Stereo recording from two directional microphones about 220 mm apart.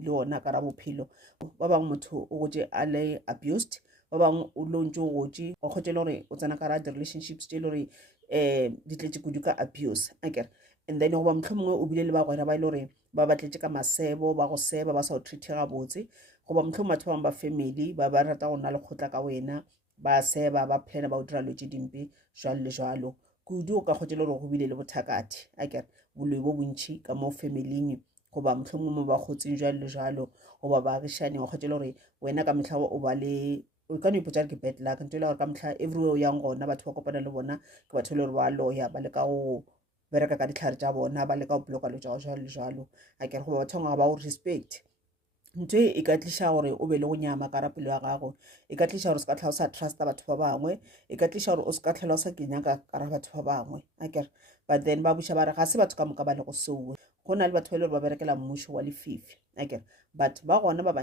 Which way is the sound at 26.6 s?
50° right (ahead or behind).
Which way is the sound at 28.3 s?
35° right (ahead or behind).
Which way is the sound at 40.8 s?
35° right (ahead or behind).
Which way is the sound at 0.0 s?
50° right (ahead or behind).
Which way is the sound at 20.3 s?
40° right (ahead or behind).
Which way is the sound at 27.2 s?
35° right (ahead or behind).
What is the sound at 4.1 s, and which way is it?
Speech, 35° right (ahead or behind).